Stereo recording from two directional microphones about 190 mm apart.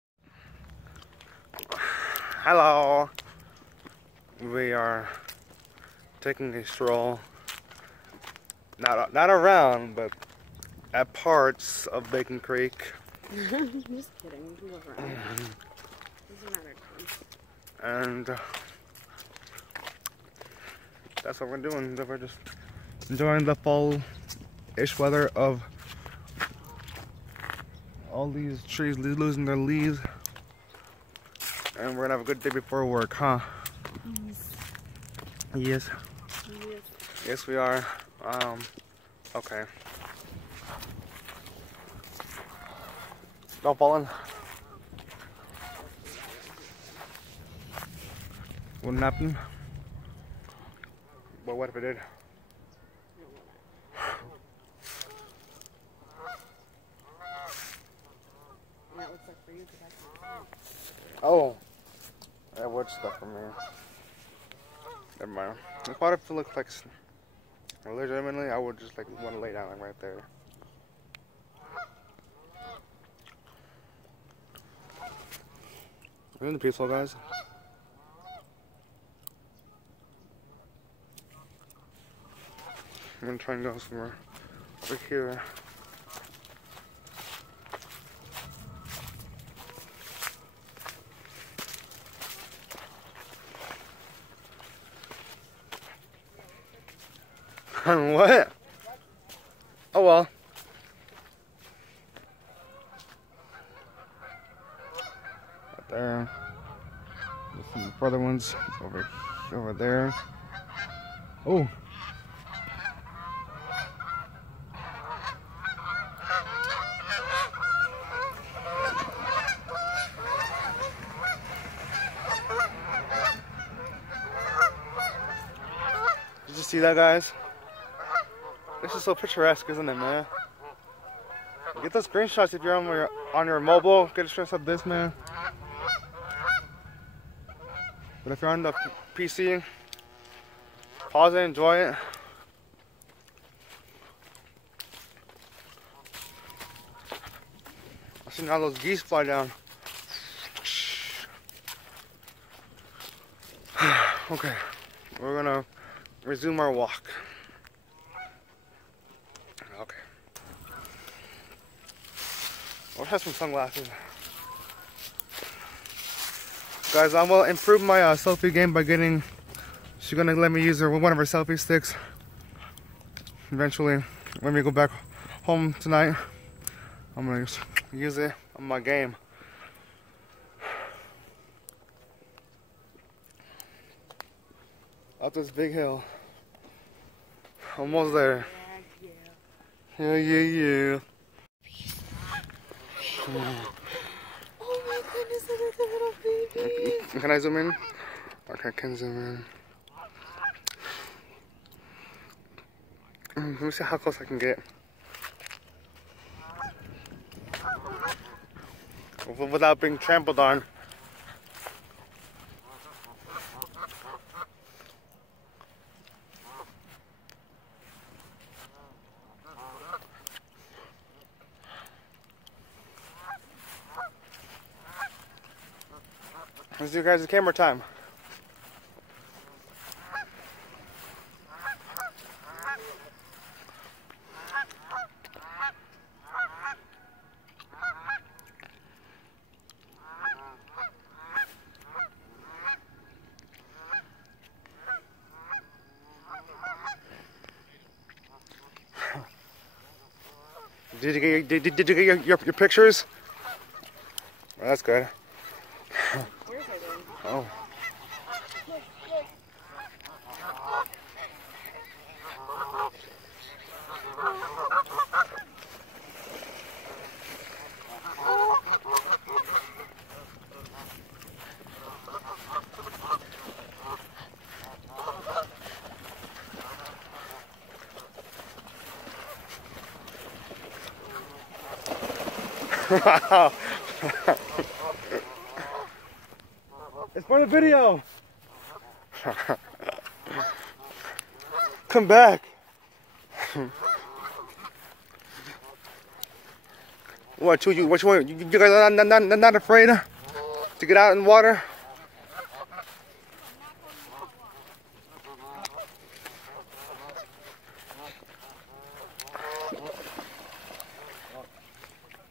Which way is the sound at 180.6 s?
5° left (ahead or behind).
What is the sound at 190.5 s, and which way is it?
Speech, centre (ahead or behind).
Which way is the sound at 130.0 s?
20° left (ahead or behind).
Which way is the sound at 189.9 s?
20° right (ahead or behind).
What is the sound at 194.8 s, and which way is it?
Music, 10° left (ahead or behind).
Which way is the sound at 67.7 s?
Centre (ahead or behind).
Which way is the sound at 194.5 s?
Centre (ahead or behind).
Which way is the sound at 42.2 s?
Centre (ahead or behind).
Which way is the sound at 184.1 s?
20° left (ahead or behind).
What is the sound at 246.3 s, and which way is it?
Goose, 15° left (ahead or behind).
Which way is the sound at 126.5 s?
15° left (ahead or behind).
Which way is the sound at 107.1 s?
25° right (ahead or behind).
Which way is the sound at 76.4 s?
40° right (ahead or behind).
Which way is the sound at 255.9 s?
5° left (ahead or behind).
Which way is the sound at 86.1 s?
Centre (ahead or behind).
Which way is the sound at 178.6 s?
5° right (ahead or behind).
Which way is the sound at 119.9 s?
30° left (ahead or behind).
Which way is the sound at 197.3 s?
5° right (ahead or behind).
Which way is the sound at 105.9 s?
15° left (ahead or behind).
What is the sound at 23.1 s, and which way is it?
Speech, 5° right (ahead or behind).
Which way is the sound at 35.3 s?
10° right (ahead or behind).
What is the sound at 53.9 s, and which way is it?
Gasp, 10° left (ahead or behind).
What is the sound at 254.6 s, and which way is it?
Speech, 10° left (ahead or behind).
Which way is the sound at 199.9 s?
20° left (ahead or behind).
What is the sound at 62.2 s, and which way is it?
Speech, 20° left (ahead or behind).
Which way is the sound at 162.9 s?
5° left (ahead or behind).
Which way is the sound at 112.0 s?
30° right (ahead or behind).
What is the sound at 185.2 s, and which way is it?
Speech, 50° left (ahead or behind).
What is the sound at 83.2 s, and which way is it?
Speech, 10° right (ahead or behind).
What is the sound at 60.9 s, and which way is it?
Zipper, 30° left (ahead or behind).